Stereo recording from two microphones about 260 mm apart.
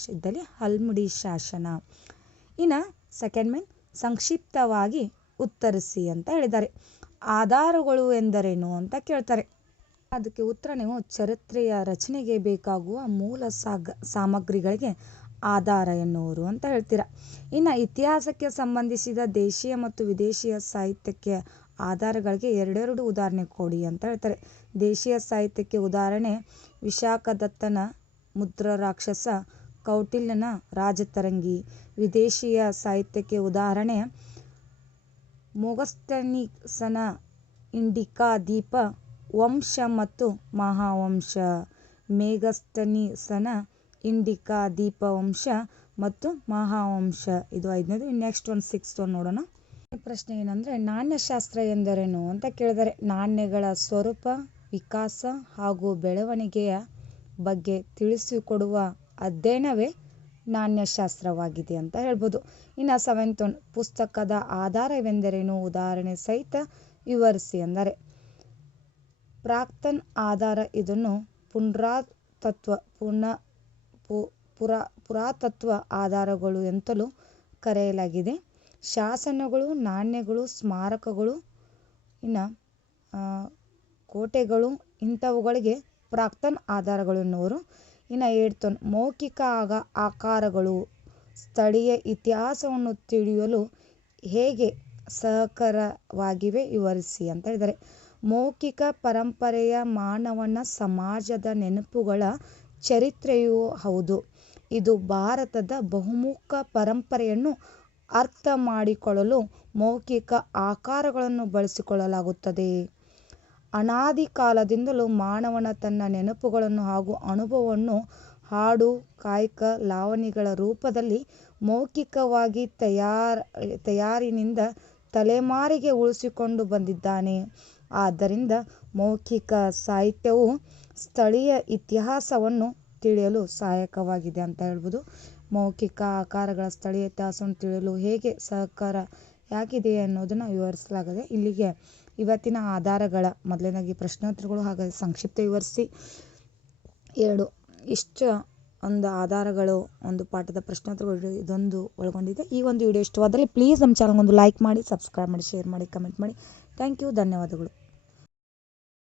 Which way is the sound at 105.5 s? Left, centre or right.
Centre.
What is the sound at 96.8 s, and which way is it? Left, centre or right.
A woman's voice, centre.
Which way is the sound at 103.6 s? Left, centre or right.
Centre.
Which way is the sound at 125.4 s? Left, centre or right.
Centre.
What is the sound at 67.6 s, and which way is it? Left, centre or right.
Speech, right.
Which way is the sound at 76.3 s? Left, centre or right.
Right.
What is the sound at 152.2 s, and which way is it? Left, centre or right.
A woman's voice, centre.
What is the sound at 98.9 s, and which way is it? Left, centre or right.
Speech, right.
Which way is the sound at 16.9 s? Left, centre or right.
Centre.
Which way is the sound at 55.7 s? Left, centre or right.
Centre.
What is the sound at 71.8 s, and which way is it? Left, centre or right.
Speech, right.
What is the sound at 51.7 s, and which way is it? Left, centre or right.
A woman's voice, right.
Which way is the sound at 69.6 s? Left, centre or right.
Right.